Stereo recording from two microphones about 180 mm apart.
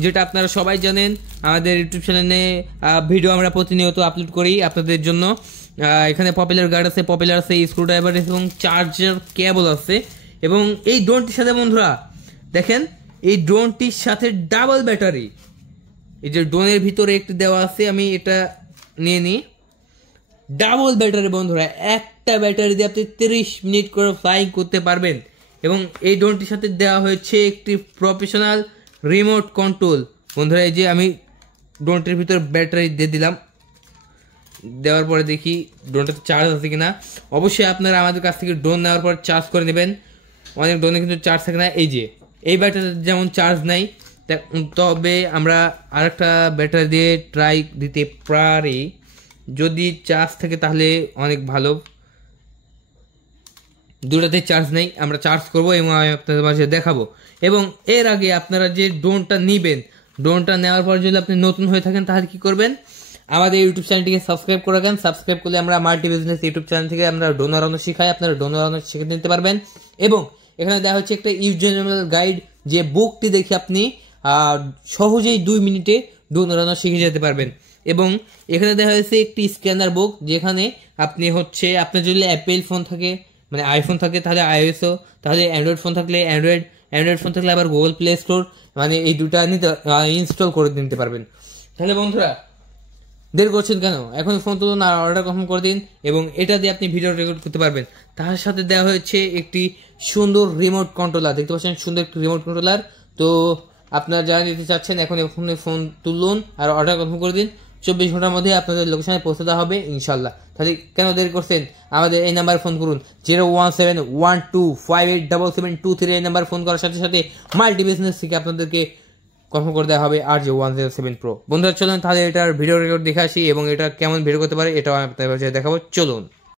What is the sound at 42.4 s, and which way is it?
Speech, 45° right (ahead or behind).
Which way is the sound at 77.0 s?
45° right (ahead or behind).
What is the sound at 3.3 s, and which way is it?
Speech, 60° right (ahead or behind).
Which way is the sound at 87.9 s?
30° right (ahead or behind).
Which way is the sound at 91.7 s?
55° right (ahead or behind).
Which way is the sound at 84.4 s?
45° right (ahead or behind).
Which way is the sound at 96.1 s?
40° right (ahead or behind).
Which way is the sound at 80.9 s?
50° right (ahead or behind).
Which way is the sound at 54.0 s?
35° right (ahead or behind).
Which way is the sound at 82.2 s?
30° right (ahead or behind).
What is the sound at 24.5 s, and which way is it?
A man's voice, 70° right (ahead or behind).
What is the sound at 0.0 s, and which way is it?
Speech, 50° right (ahead or behind).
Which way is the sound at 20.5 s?
40° right (ahead or behind).